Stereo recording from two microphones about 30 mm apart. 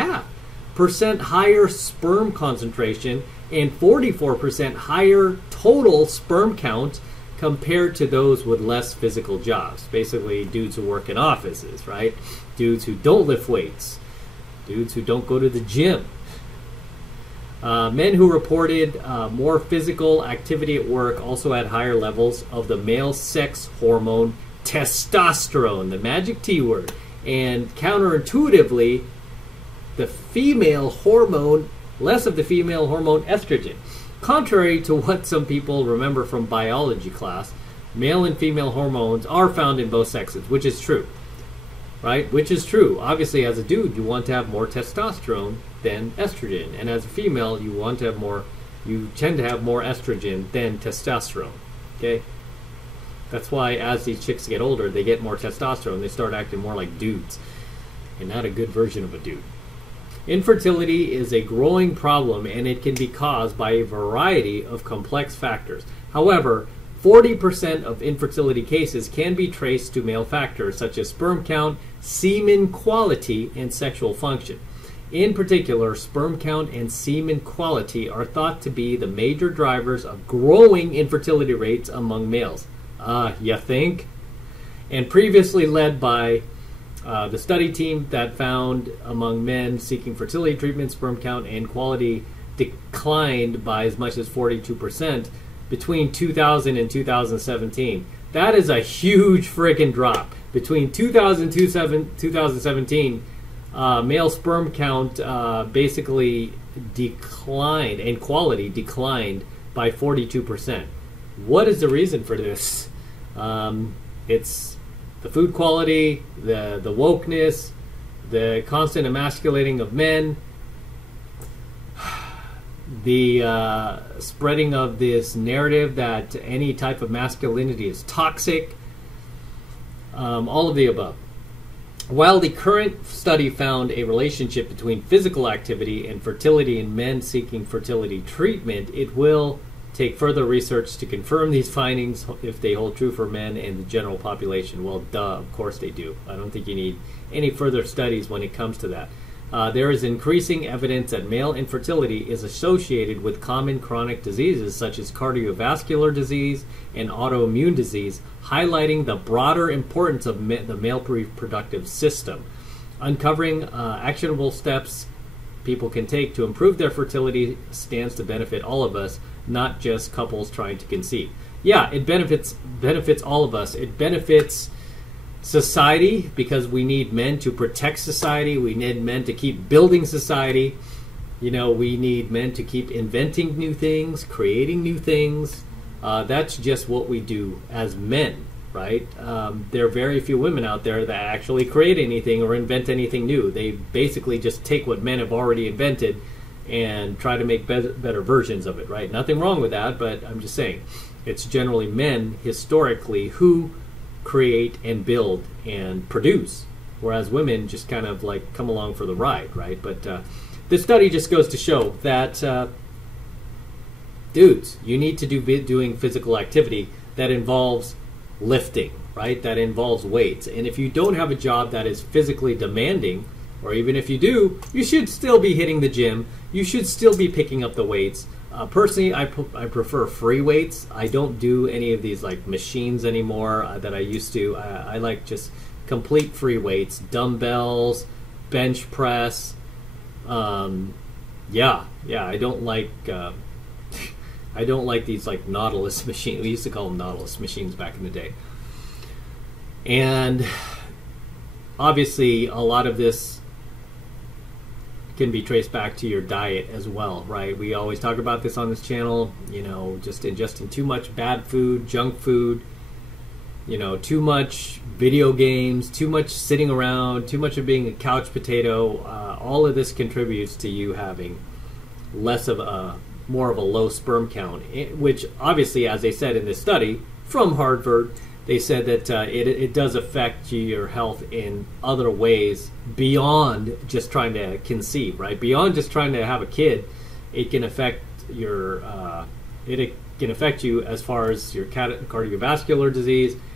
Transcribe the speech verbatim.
half percent higher sperm concentration and forty-four percent higher total sperm count compared to those with less physical jobs. Basically, dudes who work in offices, right? Dudes who don't lift weights. Dudes who don't go to the gym. Uh, men who reported uh, more physical activity at work also had higher levels of the male sex hormone testosterone, the magic T word. And counterintuitively, the female hormone, less of the female hormone estrogen. Contrary to what some people remember from biology class, male and female hormones are found in both sexes, which is true, right? Which is true. Obviously, as a dude, you want to have more testosterone than estrogen, and as a female, you want to have more, you tend to have more estrogen than testosterone, okay? That's why as these chicks get older, they get more testosterone. They start acting more like dudes, and not a good version of a dude. Infertility is a growing problem, and it can be caused by a variety of complex factors. However, forty percent of infertility cases can be traced to male factors such as sperm count, semen quality, and sexual function. In particular, sperm count and semen quality are thought to be the major drivers of growing infertility rates among males. Ah, uh, you think? And previously led by Uh, the study team that found among men seeking fertility treatment, sperm count and quality declined by as much as forty-two percent between two thousand and two thousand seventeen. That is a huge freaking drop. Between two thousand and two thousand seventeen, uh, male sperm count uh, basically declined and quality declined by forty-two percent. What is the reason for this? Um, it's the food quality, the, the wokeness, the constant emasculating of men, the uh, spreading of this narrative that any type of masculinity is toxic, um, all of the above. While the current study found a relationship between physical activity and fertility in men seeking fertility treatment, it will take further research to confirm these findings if they hold true for men and the general population. Well, duh, of course they do. I don't think you need any further studies when it comes to that. Uh, there is increasing evidence that male infertility is associated with common chronic diseases such as cardiovascular disease and autoimmune disease, highlighting the broader importance of ma the male reproductive system. Uncovering uh, actionable steps people can take to improve their fertility stands to benefit all of us, not just couples trying to conceive. Yeah, it benefits benefits all of us. It benefits society because we need men to protect society. We need men to keep building society. You know, we need men to keep inventing new things, creating new things. Uh, that's just what we do as men, right? Um, there are very few women out there that actually create anything or invent anything new. They basically just take what men have already invented and try to make better, better versions of it, right? Nothing wrong with that, but I'm just saying it's generally men historically who create and build and produce, whereas women just kind of like come along for the ride, right? But uh, this study just goes to show that uh, dudes, you need to do be doing physical activity that involves lifting, right? That involves weights. And if you don't have a job that is physically demanding, or even if you do, you should still be hitting the gym. You should still be picking up the weights. Uh, personally, I, I prefer free weights. I don't do any of these like machines anymore uh, that I used to. I, I like just complete free weights, dumbbells, bench press. Um, yeah, yeah. I don't like uh, I don't like these like Nautilus machines. We used to call them Nautilus machines back in the day. And obviously, a lot of this can be traced back to your diet as well, right? We always talk about this on this channel, you know, just ingesting too much bad food, junk food, you know, too much video games, too much sitting around, too much of being a couch potato. Uh, all of this contributes to you having less of a, more of a low sperm count, which obviously, as they said in this study from Harvard, they said that uh, it, it does affect your health in other ways beyond just trying to conceive, right? Beyond just trying to have a kid, it can affect your, uh, it, it can affect you as far as your cardiovascular disease.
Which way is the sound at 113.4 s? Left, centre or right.
Centre.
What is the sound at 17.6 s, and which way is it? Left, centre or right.
Speech, centre.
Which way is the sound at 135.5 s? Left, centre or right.
Centre.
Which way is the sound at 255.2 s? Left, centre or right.
Centre.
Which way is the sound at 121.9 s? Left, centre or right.
Centre.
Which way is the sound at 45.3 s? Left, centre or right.
Centre.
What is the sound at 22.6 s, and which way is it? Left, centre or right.
Speech, centre.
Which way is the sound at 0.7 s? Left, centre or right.
Centre.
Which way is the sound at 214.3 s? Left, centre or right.
Centre.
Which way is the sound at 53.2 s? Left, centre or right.
Centre.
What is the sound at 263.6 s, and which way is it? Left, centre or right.
Speech, centre.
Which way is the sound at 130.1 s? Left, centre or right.
Centre.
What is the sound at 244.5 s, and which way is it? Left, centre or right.
Speech, centre.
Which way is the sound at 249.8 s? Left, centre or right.
Centre.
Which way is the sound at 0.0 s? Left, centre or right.
Centre.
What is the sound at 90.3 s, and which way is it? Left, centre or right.
Speech, centre.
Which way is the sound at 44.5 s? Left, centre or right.
Centre.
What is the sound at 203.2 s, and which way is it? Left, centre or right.
Speech, centre.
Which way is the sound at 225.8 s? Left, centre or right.
Centre.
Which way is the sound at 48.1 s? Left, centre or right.
Centre.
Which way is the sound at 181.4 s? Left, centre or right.
Centre.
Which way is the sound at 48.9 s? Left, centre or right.
Centre.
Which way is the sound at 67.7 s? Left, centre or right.
Centre.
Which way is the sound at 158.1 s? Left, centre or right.
Centre.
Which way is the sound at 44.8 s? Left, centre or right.
Centre.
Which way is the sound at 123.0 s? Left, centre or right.
Centre.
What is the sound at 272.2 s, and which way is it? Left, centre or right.
Speech, centre.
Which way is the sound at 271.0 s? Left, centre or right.
Centre.